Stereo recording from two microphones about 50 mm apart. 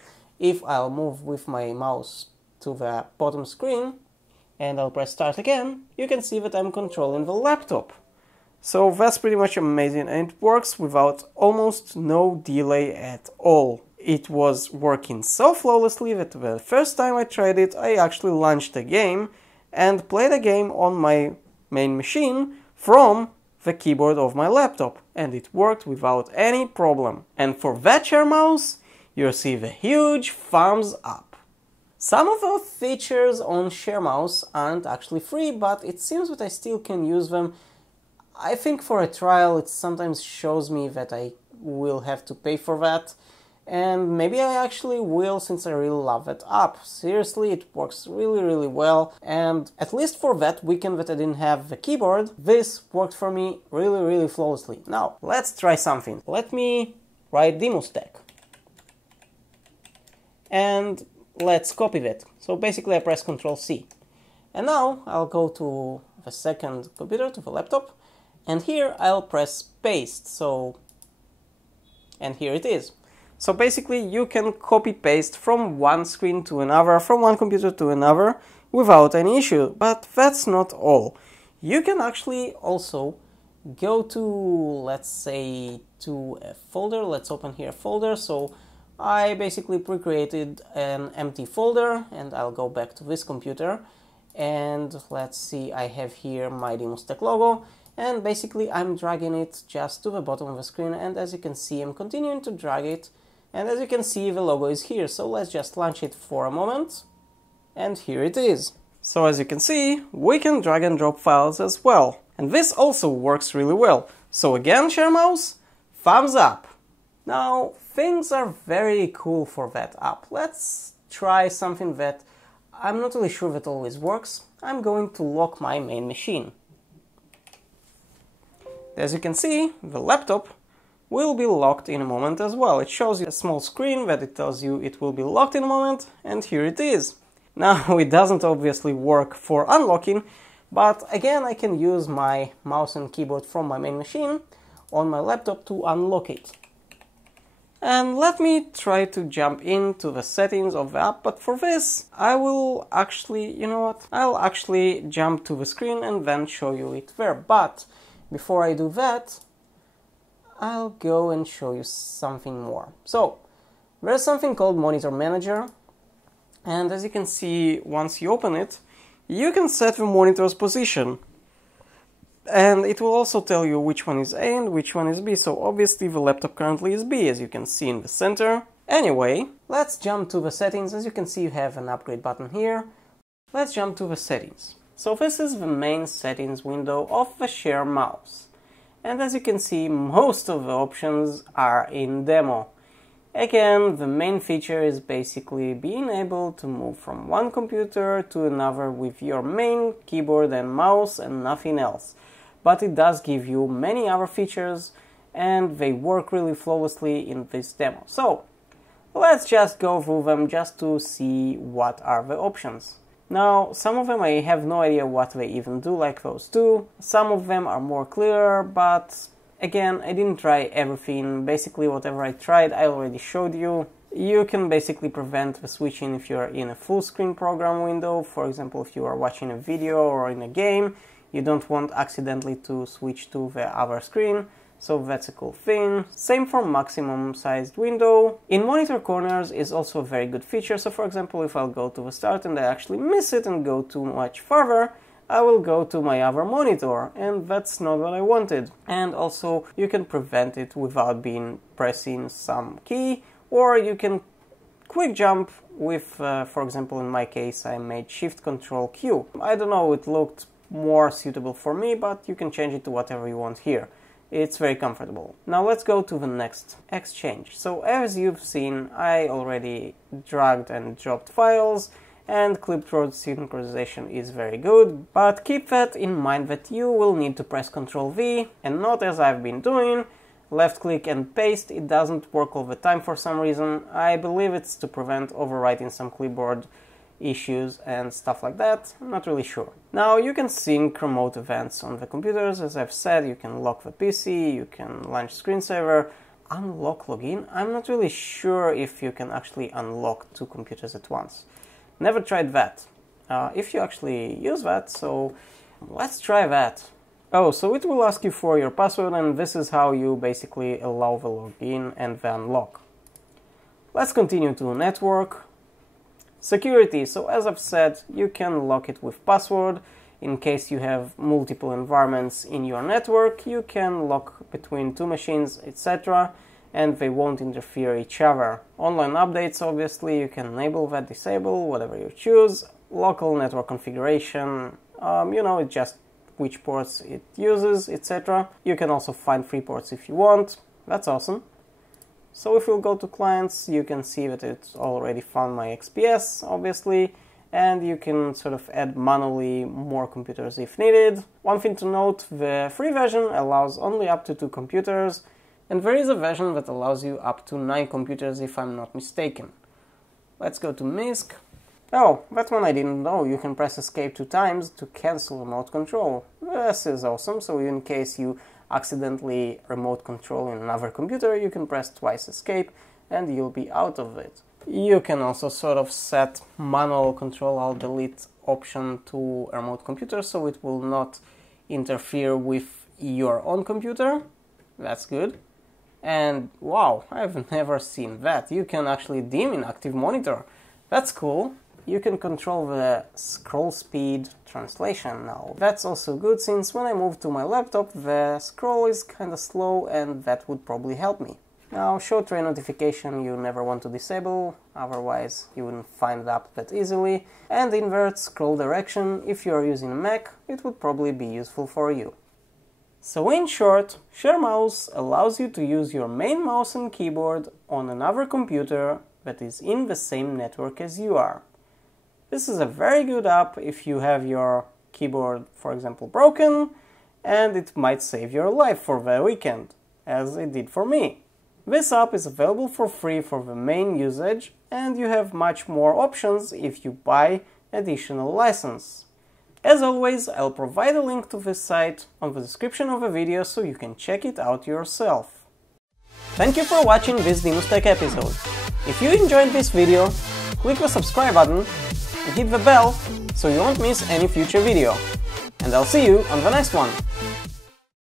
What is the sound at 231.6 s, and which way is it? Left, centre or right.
Speech, centre.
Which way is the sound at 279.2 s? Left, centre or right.
Left.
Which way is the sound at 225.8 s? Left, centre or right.
Left.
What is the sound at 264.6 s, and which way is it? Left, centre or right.
Speech, left.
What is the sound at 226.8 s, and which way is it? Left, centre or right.
Speech, left.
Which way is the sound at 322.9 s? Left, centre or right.
Left.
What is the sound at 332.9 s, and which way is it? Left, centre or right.
Speech, left.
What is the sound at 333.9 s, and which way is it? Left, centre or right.
Speech, centre.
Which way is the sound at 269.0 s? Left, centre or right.
Left.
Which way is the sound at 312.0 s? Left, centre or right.
Left.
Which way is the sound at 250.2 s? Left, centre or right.
Left.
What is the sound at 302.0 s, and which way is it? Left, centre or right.
A man's voice, left.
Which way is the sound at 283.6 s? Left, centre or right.
Left.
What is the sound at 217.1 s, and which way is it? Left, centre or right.
Speech, left.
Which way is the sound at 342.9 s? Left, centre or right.
Left.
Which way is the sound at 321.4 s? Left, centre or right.
Left.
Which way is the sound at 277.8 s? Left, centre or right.
Centre.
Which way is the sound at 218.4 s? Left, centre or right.
Left.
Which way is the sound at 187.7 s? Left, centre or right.
Centre.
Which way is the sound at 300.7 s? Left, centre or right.
Left.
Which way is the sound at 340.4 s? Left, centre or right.
Left.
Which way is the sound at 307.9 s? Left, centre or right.
Left.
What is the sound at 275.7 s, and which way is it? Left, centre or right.
Speech, left.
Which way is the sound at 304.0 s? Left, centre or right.
Centre.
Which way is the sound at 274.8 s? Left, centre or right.
Left.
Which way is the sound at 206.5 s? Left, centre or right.
Left.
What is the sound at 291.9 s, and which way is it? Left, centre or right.
Speech, centre.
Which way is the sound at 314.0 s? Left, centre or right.
Left.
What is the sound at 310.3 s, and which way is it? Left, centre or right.
Speech, left.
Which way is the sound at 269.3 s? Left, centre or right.
Centre.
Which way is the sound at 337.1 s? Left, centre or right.
Left.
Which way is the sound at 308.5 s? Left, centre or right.
Centre.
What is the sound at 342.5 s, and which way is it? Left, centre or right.
Speech, left.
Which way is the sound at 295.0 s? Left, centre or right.
Left.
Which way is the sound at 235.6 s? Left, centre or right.
Left.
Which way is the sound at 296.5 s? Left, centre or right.
Left.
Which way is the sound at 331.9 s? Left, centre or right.
Centre.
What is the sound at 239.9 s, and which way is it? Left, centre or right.
Speech, left.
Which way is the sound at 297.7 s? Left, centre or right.
Left.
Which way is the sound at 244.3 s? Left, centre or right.
Left.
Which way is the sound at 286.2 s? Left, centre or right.
Centre.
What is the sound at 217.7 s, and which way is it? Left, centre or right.
Speech, centre.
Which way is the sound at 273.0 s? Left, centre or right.
Centre.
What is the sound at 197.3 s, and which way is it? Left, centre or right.
A woman's voice, left.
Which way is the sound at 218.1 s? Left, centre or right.
Left.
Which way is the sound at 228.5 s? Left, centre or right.
Left.